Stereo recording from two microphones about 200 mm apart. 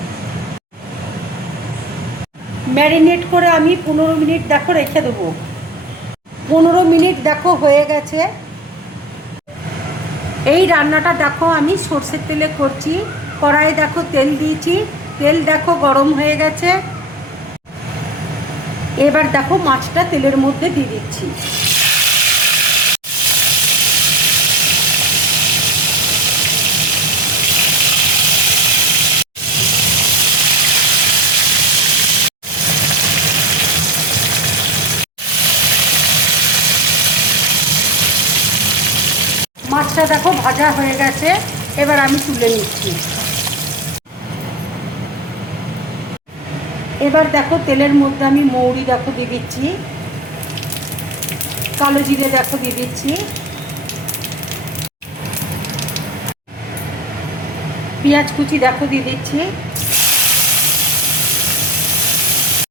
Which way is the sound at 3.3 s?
35° right (ahead or behind).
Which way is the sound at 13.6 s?
15° right (ahead or behind).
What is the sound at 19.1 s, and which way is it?
A woman's voice, 10° right (ahead or behind).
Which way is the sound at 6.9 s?
15° right (ahead or behind).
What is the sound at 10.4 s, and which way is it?
A woman's voice, 5° right (ahead or behind).